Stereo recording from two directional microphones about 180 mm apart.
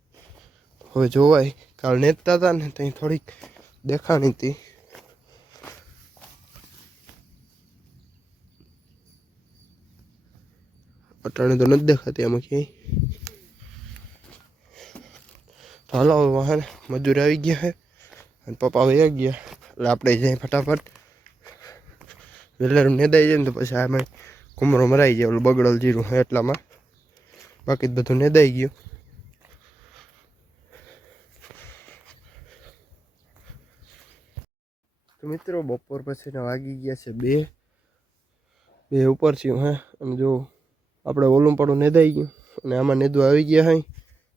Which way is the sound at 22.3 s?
5° left (ahead or behind).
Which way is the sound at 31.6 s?
10° left (ahead or behind).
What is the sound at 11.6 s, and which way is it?
Speech, 25° left (ahead or behind).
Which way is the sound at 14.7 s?
Centre (ahead or behind).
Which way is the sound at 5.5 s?
20° left (ahead or behind).